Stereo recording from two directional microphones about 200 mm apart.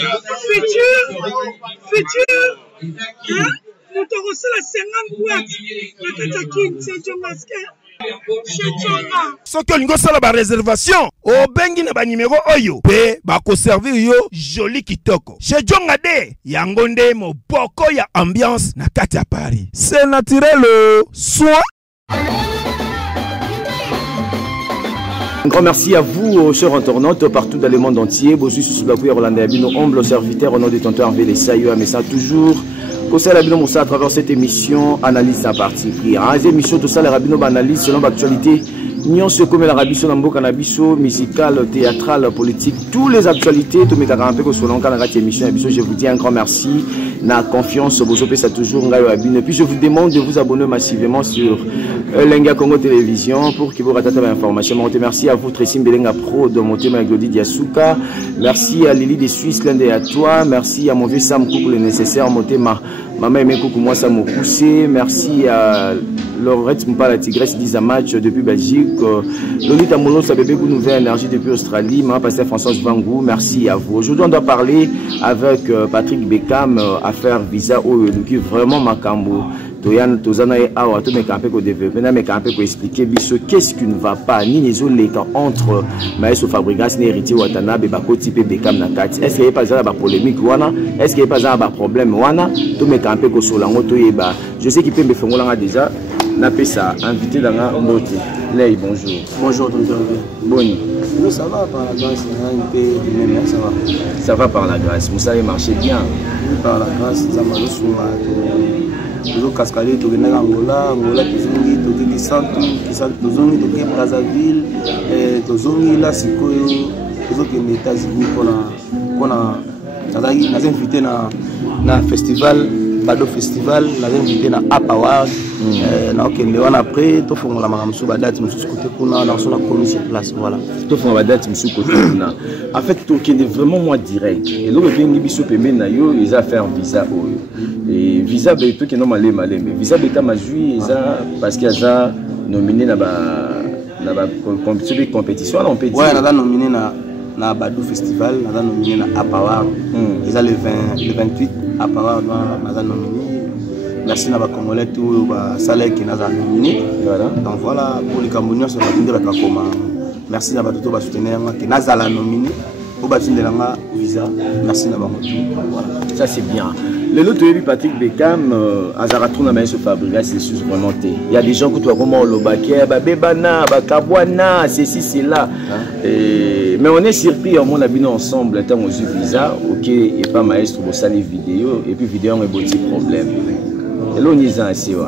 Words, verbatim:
C'est sûr, c'est sûr. Hein? Nous avons reçu la cinquante boîtes. La Katakin, c'est John Masquer. Soki olingo sala ba réservation o bengi na ba numéro oyo pe ba ko servir yo joli kitoko chez Jonga de yango nde mo boko ya ambiance na kati ya Paris c'est naturel soit. Un grand merci à vous, chers internautes, partout dans le monde entier. Bonjour, sous la prière Rolanda Abino, humble serviteur, au nom de tonton Hervé les Saïeux, mais ça toujours. Pour ça, Rabino Moussa, à travers cette émission, analyse en particulier. En émission, tout ça, le Rabino analyse selon l'actualité. Nous sommes comme la Rabiso, Nambo, Cannabiso, musical, théâtral, politique, toutes les actualités, tout mes un peu que selon cette émission, je vous dis un grand merci. Na confiance, vous avez ça toujours, et puis je vous demande de vous abonner massivement sur Lenga Congo Télévision pour que vous rattrapez l'information. Merci à vous, Tressim Belenga Pro, de mon thème avec Glody Diasuka. Merci à Lily de Suisse, l'un et à toi. Merci à mon vieux Sam Kou pour le nécessaire, mon thème. Maman aimé coucou moi ça m'a poussé. Merci à Laurette Mpala Tigresse Dizamach depuis Belgique. Lolita Molo sa bébé nouvelle énergie depuis Australie. Maman Pasteur François Vangou. Merci à vous. Aujourd'hui on doit parler avec Patrick Beckham affaire visa où qui vraiment Makambo. Toyan Tozana et Awa to me campé ko développer na me campé ko expliquer biso qu'est-ce qui ne va pas ni les autres entre Maestro Fabregas et héritier Watanabe bakoti pe Beckham na kati est-ce qu'il y a pas ça ba polémique wana est-ce qu'il y a pas ça ba problème wana to me campé ko solango to yeba je sais qu'il peut me fongola déjà na pesa invité dans la moto Lay bonjour bonjour tonton Boni oui ça va par la grâce ça va ça va par la grâce Moussa il marche bien oui, par la grâce ça m'a nous cascadé tout venir Angola Angola qui zongi tout qui centre qui centre nous zongi tout qui Brazzaville et tout zongi là c'est quoi tout qui les États-Unis qu'on a qu'on a nous avons invité na na festival Bado Festival nous avons invité na Apaward na ok les on après tout font la maramsou badate monsieur côté kuna dans son commis sur place voilà tout font badate monsieur côté kuna en fait tout qui est vraiment moi direct et donc bien biso pembe na yo ils a faire visa et visa be tout qui non malé malé mais visa beta majui ça parce qu'il y a nominé na ba na ba compétition on peut dire ouais on a nominé na na Bado Festival on a nominé na Apaward ils a le vingt le vingt-huit Apaward on a nominé merci na ba congolais tout ba salaire qui n'a pas nominé voilà donc voilà pour les Camerounais c'est pas de la comment merci na ba tout ba soutenir qui n'a pas nominé pour ba de la visa merci na ba voilà ça c'est bien. Le lot de Patrick Beckham, Azaratou na Maestro Fabregas, c'est sur volonté. Il y a des gens qui sont comme Olobaké, Babana, Bakabwana, ceci, c'est là. Mais on est surpris, on a vu ensemble, le temps où j'ai visa, ok, et pas Maestro pour salir vidéo, et puis vidéo, on a beaucoup de problèmes. Et là, on y est assez.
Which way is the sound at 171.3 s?
5° right (ahead or behind).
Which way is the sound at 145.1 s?
5° right (ahead or behind).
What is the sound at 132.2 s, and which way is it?
A man's voice, centre (ahead or behind).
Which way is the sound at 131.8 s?
15° left (ahead or behind).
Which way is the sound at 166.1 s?
5° right (ahead or behind).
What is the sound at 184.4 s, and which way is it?
A man's voice, 5° right (ahead or behind).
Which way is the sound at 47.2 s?
10° left (ahead or behind).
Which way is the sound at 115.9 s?
15° left (ahead or behind).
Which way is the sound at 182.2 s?
5° right (ahead or behind).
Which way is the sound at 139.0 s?
5° right (ahead or behind).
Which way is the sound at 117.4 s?
15° left (ahead or behind).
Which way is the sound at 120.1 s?
15° left (ahead or behind).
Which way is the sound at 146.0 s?
15° left (ahead or behind).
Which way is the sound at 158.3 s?
15° left (ahead or behind).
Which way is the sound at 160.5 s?
15° left (ahead or behind).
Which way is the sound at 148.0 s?
15° left (ahead or behind).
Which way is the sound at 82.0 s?
10° left (ahead or behind).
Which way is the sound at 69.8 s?
10° left (ahead or behind).